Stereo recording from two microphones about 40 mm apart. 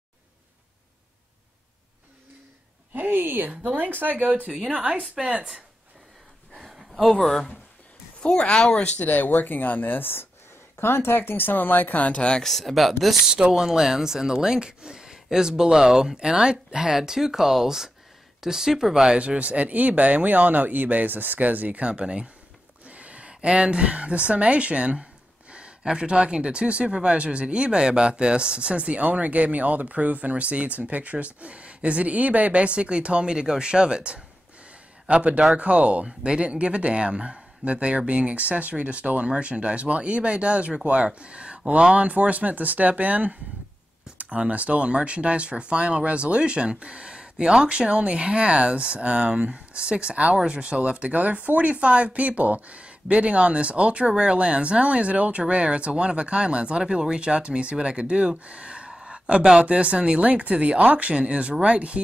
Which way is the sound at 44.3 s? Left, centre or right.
Right.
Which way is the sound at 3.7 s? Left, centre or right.
Right.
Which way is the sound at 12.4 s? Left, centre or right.
Centre.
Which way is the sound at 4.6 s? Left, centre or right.
Right.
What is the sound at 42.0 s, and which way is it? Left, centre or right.
Speech, right.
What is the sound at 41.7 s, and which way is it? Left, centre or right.
Speech, right.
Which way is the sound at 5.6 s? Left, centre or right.
Centre.